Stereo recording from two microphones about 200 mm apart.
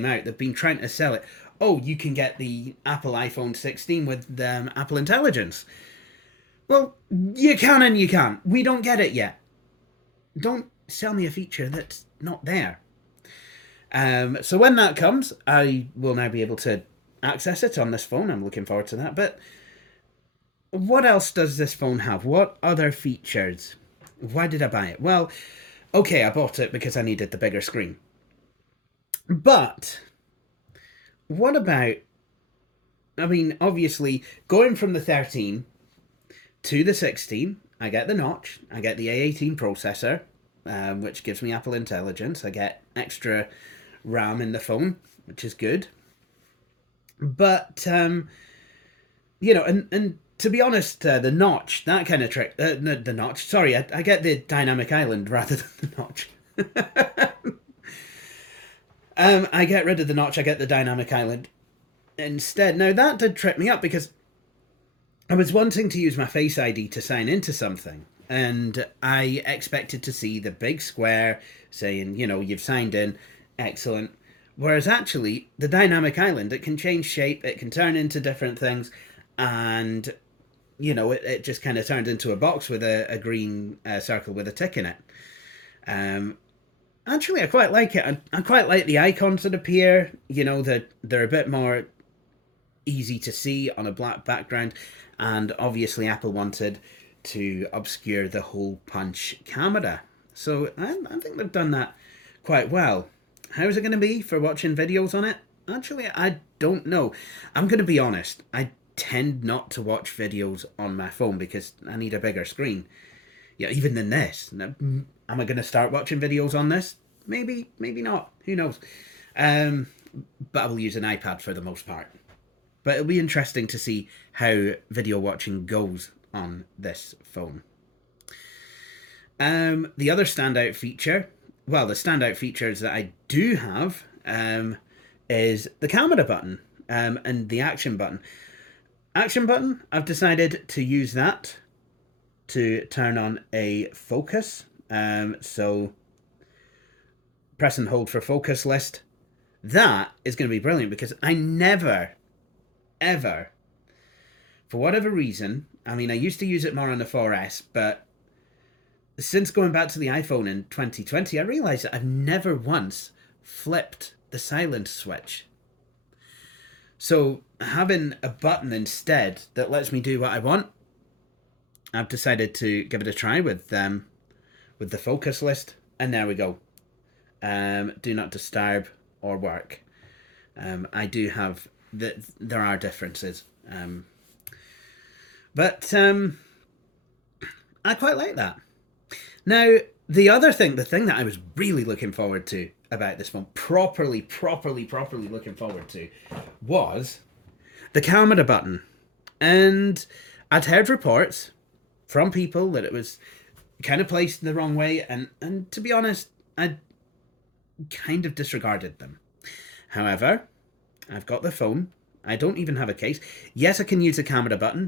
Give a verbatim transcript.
out. They've been trying to sell it. Oh, you can get the Apple iPhone sixteen with um, Apple Intelligence. Well, you can and you can't. We don't get it yet. Don't sell me a feature that's not there. Um, so when that comes, I will now be able to access it on this phone. I'm looking forward to that. But what else does this phone have? What other features? Why did I buy it? Well, okay, I bought it because I needed the bigger screen. But what about, I mean, obviously, going from the thirteen to the sixteen, I get the notch, I get the A eighteen processor, um, which gives me Apple Intelligence, I get extra RAM in the phone, which is good. But, um, you know, and, and to be honest, uh, the notch, that kind of trick, uh, the, the notch, sorry, I, I get the dynamic island rather than the notch. um, I get rid of the notch, I get the dynamic island instead. Now, that did trip me up because I was wanting to use my Face I D to sign into something, and I expected to see the big square saying, you know, you've signed in, excellent. Whereas actually, the dynamic island, it can change shape, it can turn into different things, and, you know, it, it just kind of turned into a box with a, a green uh, circle with a tick in it. Um, actually, I quite like it. I, I quite like the icons that appear, you know, that they're a bit more easy to see on a black background. And obviously Apple wanted to obscure the hole punch camera. So I, I think they've done that quite well. How's it going to be for watching videos on it? Actually, I don't know. I'm going to be honest. I tend not to watch videos on my phone because I need a bigger screen. Yeah, even than this. Am I going to start watching videos on this? Maybe, maybe not. Who knows? Um, but I will use an iPad for the most part. But it'll be interesting to see how video watching goes on this phone. Um, the other standout feature, well, the standout features that I do have um, is the camera button um, and the action button. Action button, I've decided to use that to turn on a focus. Um, so press and hold for focus list. That is going to be brilliant because I never... ever, for whatever reason, I mean, I used to use it more on the four S, but since going back to the iPhone in twenty twenty, I realized that I've never once flipped the silence switch. So having a button instead that lets me do what I want, I've decided to give it a try with um, with the focus list, and there we go. Um, do not disturb or work. Um, I do have that there are differences, um, but um, I quite like that. Now, the other thing, the thing that I was really looking forward to about this phone, properly, properly, properly looking forward to, was the camera button. And I'd heard reports from people that it was kind of placed in the wrong way, and, and to be honest, I kind of disregarded them. However, I've got the phone. I don't even have a case. Yes, I can use the camera button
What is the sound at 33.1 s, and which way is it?
Speech, 50° left (ahead or behind).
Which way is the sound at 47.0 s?
50° left (ahead or behind).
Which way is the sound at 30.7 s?
50° left (ahead or behind).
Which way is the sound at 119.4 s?
50° left (ahead or behind).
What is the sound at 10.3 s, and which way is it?
Speech, 55° left (ahead or behind).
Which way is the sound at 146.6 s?
50° left (ahead or behind).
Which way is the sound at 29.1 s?
50° left (ahead or behind).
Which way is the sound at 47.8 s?
55° left (ahead or behind).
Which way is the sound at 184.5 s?
55° left (ahead or behind).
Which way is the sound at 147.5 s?
50° left (ahead or behind).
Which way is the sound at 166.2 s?
55° left (ahead or behind).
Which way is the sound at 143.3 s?
50° left (ahead or behind).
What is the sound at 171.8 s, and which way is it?
Speech, 60° left (ahead or behind).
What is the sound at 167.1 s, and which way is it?
Speech, 55° left (ahead or behind).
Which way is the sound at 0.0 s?
55° left (ahead or behind).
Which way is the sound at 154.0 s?
55° left (ahead or behind).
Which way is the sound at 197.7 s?
55° left (ahead or behind).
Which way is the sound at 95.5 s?
55° left (ahead or behind).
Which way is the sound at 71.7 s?
55° left (ahead or behind).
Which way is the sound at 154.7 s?
55° left (ahead or behind).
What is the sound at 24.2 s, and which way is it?
Speech, 50° left (ahead or behind).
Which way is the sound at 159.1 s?
55° left (ahead or behind).